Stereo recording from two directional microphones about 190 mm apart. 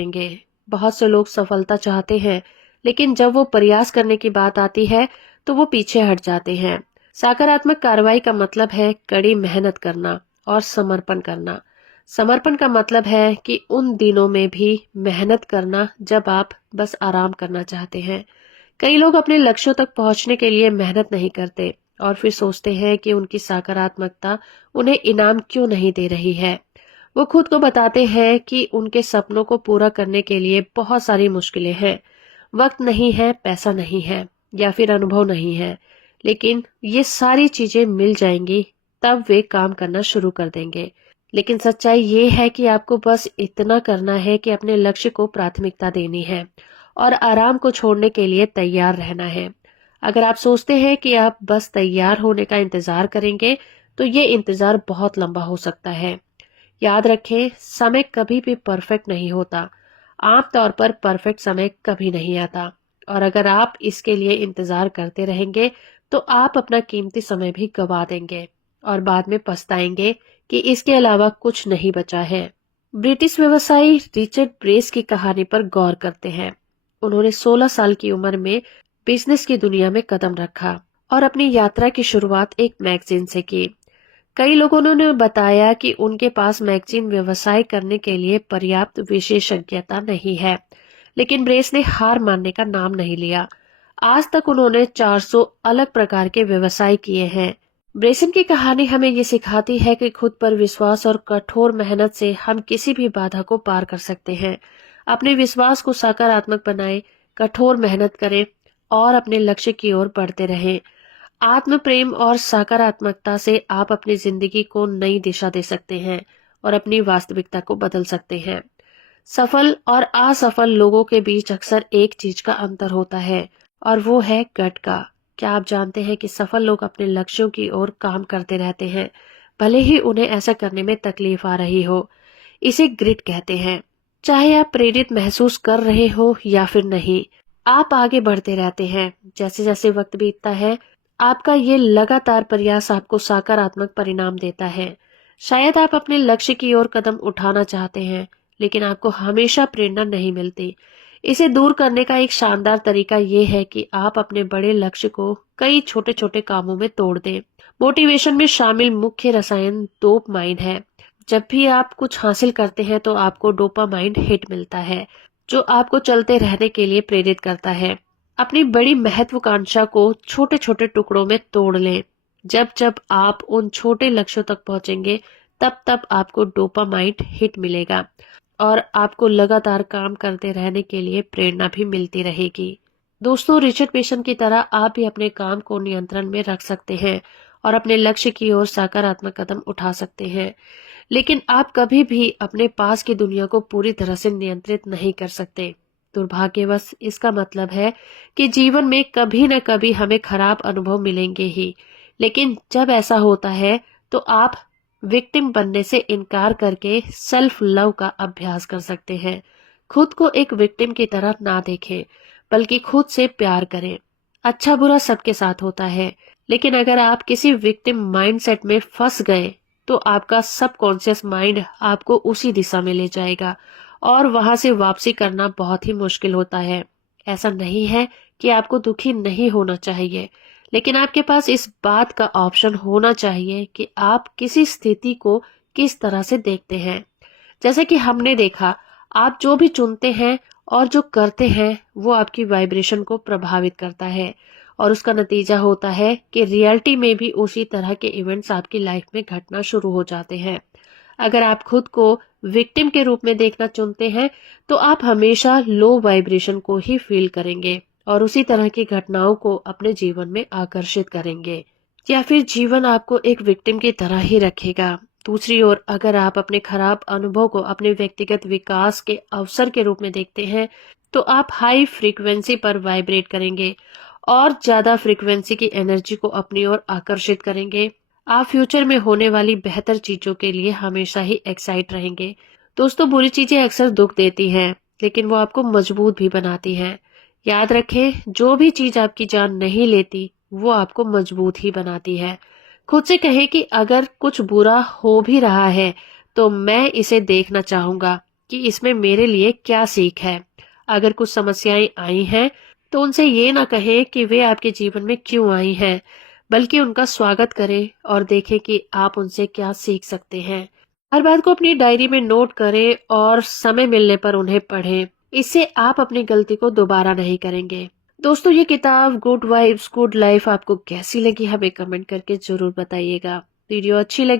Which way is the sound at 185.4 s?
25° left (ahead or behind).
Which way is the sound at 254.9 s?
35° left (ahead or behind).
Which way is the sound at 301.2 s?
35° left (ahead or behind).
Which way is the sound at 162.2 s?
30° left (ahead or behind).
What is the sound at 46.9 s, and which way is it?
Speech, 40° left (ahead or behind).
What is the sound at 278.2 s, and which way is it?
A woman's voice, 35° left (ahead or behind).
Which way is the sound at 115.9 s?
35° left (ahead or behind).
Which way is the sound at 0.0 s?
35° left (ahead or behind).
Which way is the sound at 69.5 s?
30° left (ahead or behind).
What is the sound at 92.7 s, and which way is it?
A woman's voice, 35° left (ahead or behind).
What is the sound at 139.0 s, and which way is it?
Speech, 30° left (ahead or behind).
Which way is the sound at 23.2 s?
35° left (ahead or behind).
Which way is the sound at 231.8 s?
40° left (ahead or behind).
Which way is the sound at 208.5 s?
30° left (ahead or behind).